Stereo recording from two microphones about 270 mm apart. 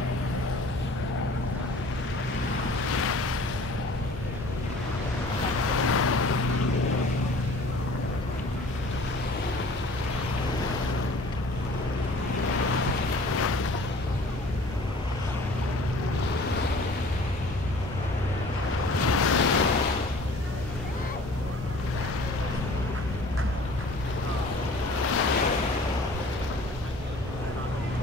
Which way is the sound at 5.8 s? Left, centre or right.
Left.